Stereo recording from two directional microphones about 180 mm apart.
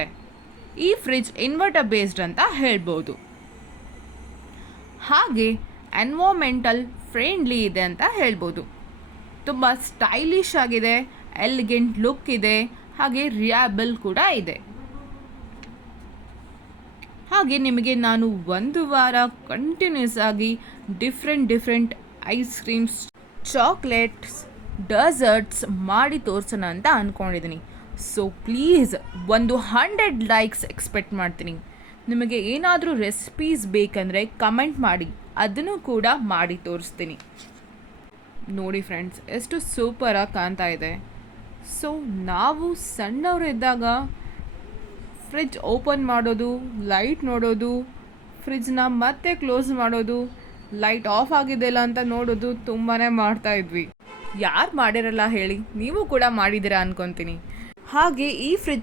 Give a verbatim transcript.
ಈ fridge inverter based ಅಂತ ಹೇಳ್ಬೋದು. ಹಾಗೆ ಎನ್ವೈರ್ಮೆಂಟಲ್ ಫ್ರೆಂಡ್ಲಿ ಇದೆ ಅಂತ ಹೇಳ್ಬೋದು. ತುಂಬ ಸ್ಟೈಲಿಶ್ ಆಗಿದೆ, ಎಲಿಗೆಂಟ್ ಲುಕ್ ಇದೆ, ಹಾಗೆ ರಿಯಬಲ್ ಕೂಡ ಇದೆ. ಹಾಗೆ ನಿಮಗೆ ನಾನು ಒಂದು ವಾರ ಕಂಟಿನ್ಯೂಸ್ ಆಗಿ different different ice creams, chocolates, deserts ಮಾಡಿ ತೋರಿಸೋಣ ಅಂತ ಅಂದ್ಕೊಂಡಿದ್ದೀನಿ. ಸೊ ಪ್ಲೀಸ್ ಒಂದು ಹಂಡ್ರೆಡ್ ಲೈಕ್ಸ್ ಎಕ್ಸ್ಪೆಕ್ಟ್ ಮಾಡ್ತೀನಿ. ನಿಮಗೆ ಏನಾದರೂ ರೆಸಿಪೀಸ್ ಬೇಕಂದರೆ ಕಮೆಂಟ್ ಮಾಡಿ, ಅದನ್ನು ಕೂಡ ಮಾಡಿ ತೋರಿಸ್ತೀನಿ. ನೋಡಿ ಫ್ರೆಂಡ್ಸ್, ಎಷ್ಟು ಸೂಪರಾಗಿ ಕಾಣ್ತಾ ಇದೆ. ಸೊ ನಾವು ಸಣ್ಣವರಿದ್ದಾಗ ಫ್ರಿಜ್ ಓಪನ್ ಮಾಡೋದು, ಲೈಟ್ ನೋಡೋದು, ಫ್ರಿಜ್ನ ಮತ್ತೆ ಕ್ಲೋಸ್ ಮಾಡೋದು, ಲೈಟ್ ಆಫ್ ಆಗಿದೆಯಲ್ಲ ಅಂತ ನೋಡೋದು ತುಂಬಾ ಮಾಡ್ತಾ ಇದ್ವಿ. ಯಾರು ಮಾಡಿರಲ್ಲ ಹೇಳಿ, ನೀವು ಕೂಡ ಮಾಡಿದ್ದೀರಾ ಅನ್ಕೊತೀನಿ. ಹಾಗೆ ಈ ಫ್ರಿಜ್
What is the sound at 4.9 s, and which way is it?
A woman's voice, 20° right (ahead or behind).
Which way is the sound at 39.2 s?
5° right (ahead or behind).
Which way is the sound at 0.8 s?
10° right (ahead or behind).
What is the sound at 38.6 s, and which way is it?
A woman's voice, 10° right (ahead or behind).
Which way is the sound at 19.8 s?
15° right (ahead or behind).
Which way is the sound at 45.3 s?
15° right (ahead or behind).